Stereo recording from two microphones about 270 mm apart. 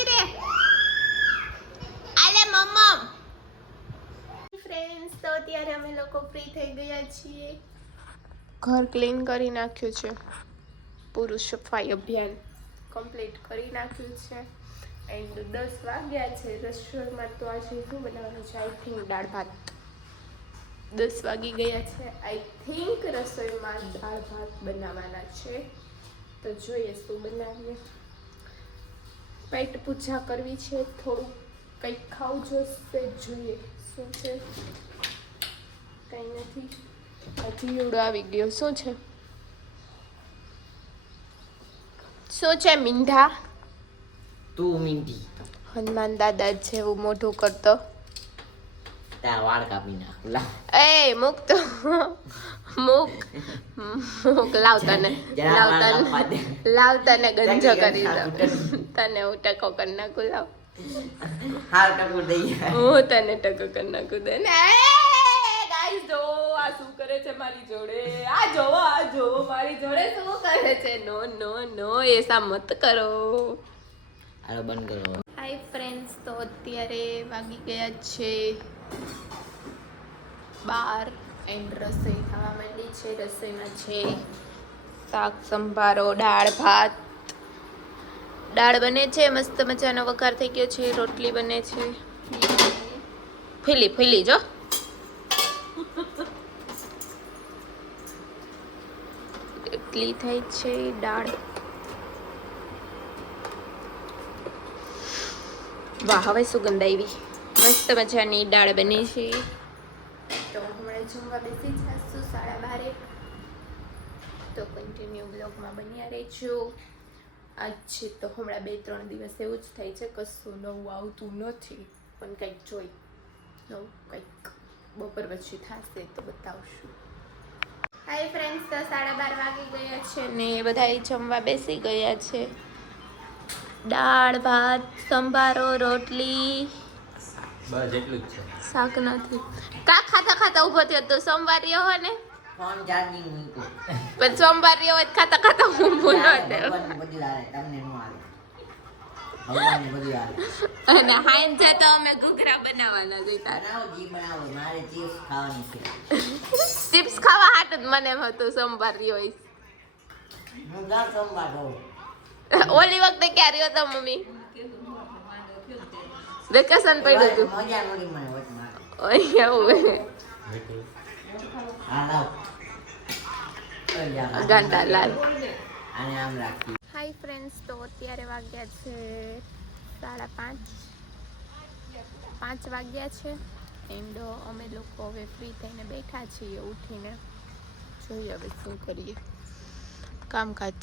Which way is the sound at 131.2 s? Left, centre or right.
Centre.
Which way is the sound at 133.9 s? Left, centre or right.
Centre.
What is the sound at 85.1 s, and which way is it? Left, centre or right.
A woman's voice, centre.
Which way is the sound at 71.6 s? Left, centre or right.
Centre.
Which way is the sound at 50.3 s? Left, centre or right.
Centre.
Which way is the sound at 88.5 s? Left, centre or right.
Centre.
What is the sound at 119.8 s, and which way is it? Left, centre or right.
Speech, centre.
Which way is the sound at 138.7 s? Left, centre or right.
Centre.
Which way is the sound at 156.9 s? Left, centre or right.
Centre.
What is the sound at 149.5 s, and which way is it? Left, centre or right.
A woman's voice, centre.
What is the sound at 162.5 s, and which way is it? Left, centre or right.
A woman's voice, centre.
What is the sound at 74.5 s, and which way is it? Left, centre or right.
Speech, centre.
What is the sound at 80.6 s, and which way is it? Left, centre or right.
A woman's voice, centre.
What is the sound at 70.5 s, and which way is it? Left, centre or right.
Speech, centre.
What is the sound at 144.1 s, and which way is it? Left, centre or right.
A woman's voice, centre.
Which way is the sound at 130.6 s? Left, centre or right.
Centre.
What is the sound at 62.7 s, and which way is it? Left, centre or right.
Speech, centre.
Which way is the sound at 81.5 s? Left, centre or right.
Centre.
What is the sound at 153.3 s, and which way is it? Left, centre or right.
A woman's voice, centre.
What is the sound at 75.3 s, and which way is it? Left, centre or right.
A woman's voice, centre.